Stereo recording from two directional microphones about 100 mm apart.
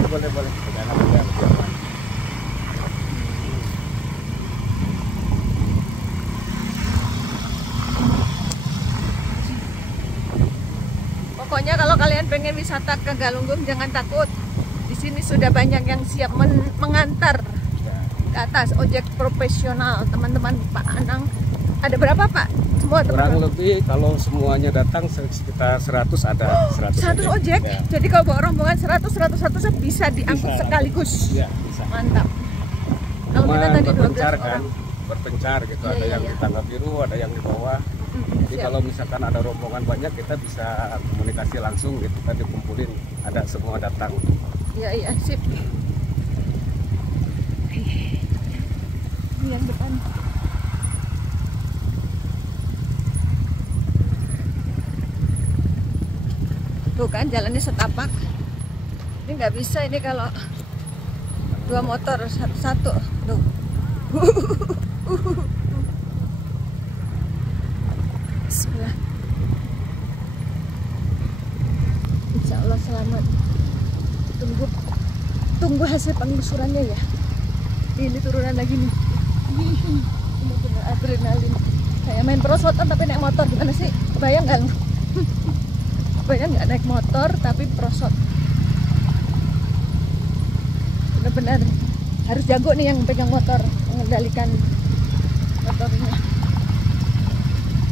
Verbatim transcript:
Boleh boleh. Jangan boleh. Pokoknya kalau kalian pengen wisata ke Galunggung jangan takut. Di sini sudah banyak yang siap men mengantar ke atas, ojek profesional. Teman-teman Pak Anang, ada berapa Pak? Semua kurang lebih kalau semuanya datang sekitar seratus ada. seratus, seratus ojek. ojek? Ya. Jadi kalau bawa rombongan seratus, seratus, seratus bisa diangkut bisa. sekaligus. Ya, bisa. Mantap. Kalau kita tadi dua belas kan, berpencar gitu. Ya, ada ya, yang ya. di tangga biru, ada yang di bawah. Jadi siap. Kalau misalkan ada rombongan banyak, kita bisa komunikasi langsung gitu, kita dikumpulin, ada semua datang. Iya iya sip. Ini yang depan. Tuh kan jalannya setapak. Ini nggak bisa ini kalau dua motor satu-satu. Tuh. Bismillah. Insya Allah selamat. Tunggu, tunggu hasil penggusurannya ya. Ini turunan lagi nih. Ini bener adrenalin. Kayak main perosotan tapi naik motor, gimana sih? Kebayang nggak? Kebayang nggak naik motor tapi perosot? Bener-bener harus jago nih yang pegang motor, mengendalikan motornya.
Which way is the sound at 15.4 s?
5° right (ahead or behind).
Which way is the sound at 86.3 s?
20° left (ahead or behind).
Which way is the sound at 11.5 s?
5° left (ahead or behind).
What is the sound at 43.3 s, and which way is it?
Speech, 40° left (ahead or behind).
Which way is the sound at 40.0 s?
40° left (ahead or behind).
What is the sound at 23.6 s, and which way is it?
Speech, 55° left (ahead or behind).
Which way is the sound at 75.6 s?
30° left (ahead or behind).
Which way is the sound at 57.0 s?
10° left (ahead or behind).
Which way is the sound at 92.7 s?
55° left (ahead or behind).